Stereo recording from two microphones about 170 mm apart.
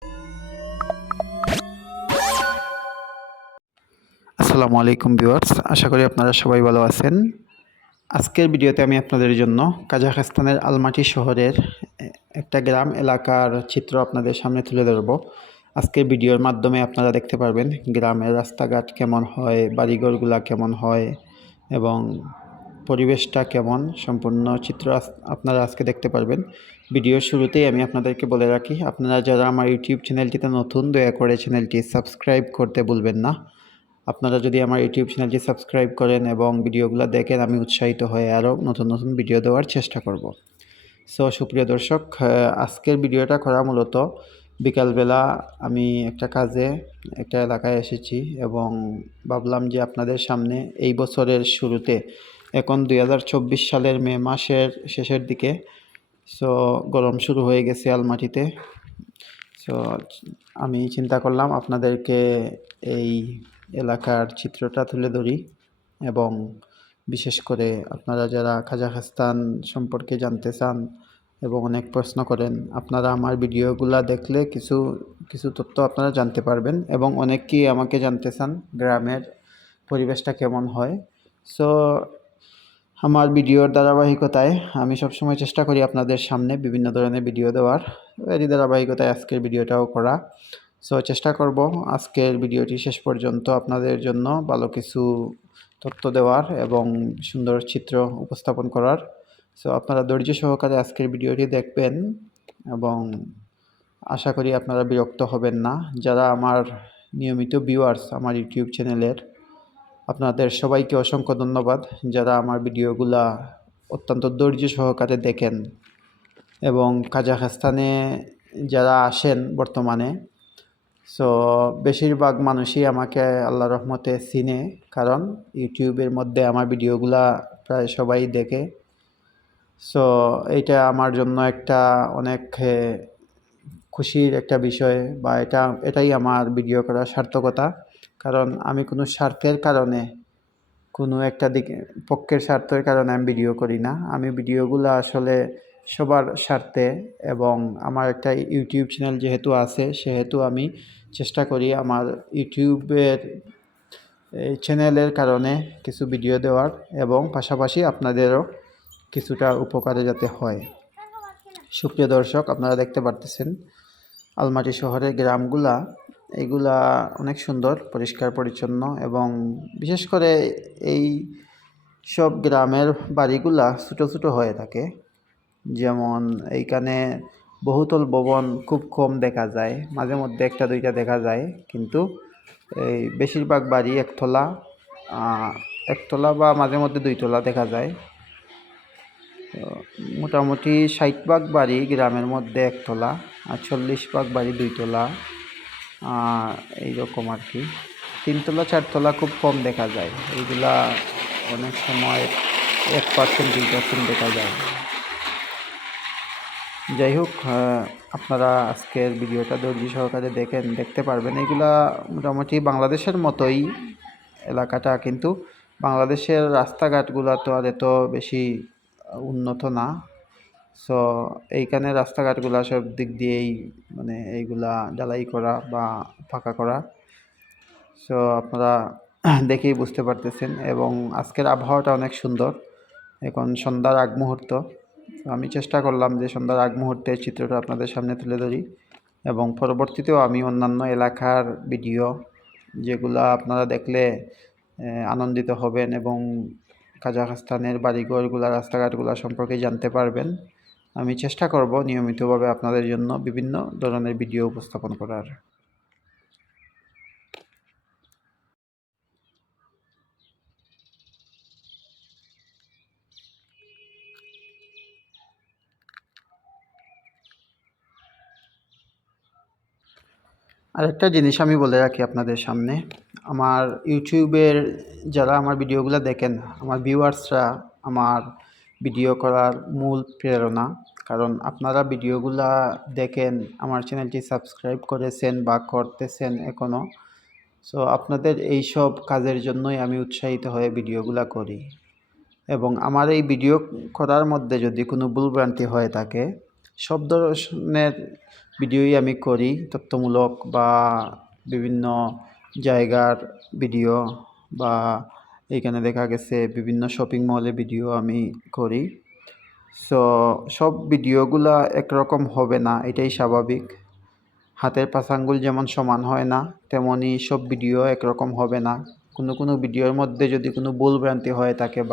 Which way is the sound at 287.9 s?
5° right (ahead or behind).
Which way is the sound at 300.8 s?
10° right (ahead or behind).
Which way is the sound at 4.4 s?
70° left (ahead or behind).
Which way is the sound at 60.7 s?
20° left (ahead or behind).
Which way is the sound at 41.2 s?
35° left (ahead or behind).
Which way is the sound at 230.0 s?
10° left (ahead or behind).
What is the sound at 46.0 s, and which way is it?
Speech, 30° left (ahead or behind).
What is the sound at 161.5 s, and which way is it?
Speech, 25° left (ahead or behind).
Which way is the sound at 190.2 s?
5° left (ahead or behind).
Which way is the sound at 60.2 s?
Centre (ahead or behind).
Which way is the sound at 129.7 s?
25° left (ahead or behind).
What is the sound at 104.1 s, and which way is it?
Speech, 30° left (ahead or behind).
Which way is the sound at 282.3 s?
30° right (ahead or behind).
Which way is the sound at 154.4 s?
25° left (ahead or behind).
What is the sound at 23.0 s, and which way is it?
Speech, 35° left (ahead or behind).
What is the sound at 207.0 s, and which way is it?
Speech, 10° left (ahead or behind).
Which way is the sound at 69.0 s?
25° left (ahead or behind).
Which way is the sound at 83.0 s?
40° left (ahead or behind).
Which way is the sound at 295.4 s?
20° left (ahead or behind).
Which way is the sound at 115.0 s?
30° left (ahead or behind).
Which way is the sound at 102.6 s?
25° left (ahead or behind).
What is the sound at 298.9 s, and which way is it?
Speech, centre (ahead or behind).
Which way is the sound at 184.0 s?
10° left (ahead or behind).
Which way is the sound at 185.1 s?
10° right (ahead or behind).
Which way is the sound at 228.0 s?
10° left (ahead or behind).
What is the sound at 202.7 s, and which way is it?
Ratchet, 50° right (ahead or behind).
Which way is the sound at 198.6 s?
5° left (ahead or behind).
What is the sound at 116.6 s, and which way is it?
Speech, 25° left (ahead or behind).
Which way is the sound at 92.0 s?
30° left (ahead or behind).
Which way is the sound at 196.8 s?
5° left (ahead or behind).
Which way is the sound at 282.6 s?
5° right (ahead or behind).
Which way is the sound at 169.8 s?
25° left (ahead or behind).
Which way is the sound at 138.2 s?
30° left (ahead or behind).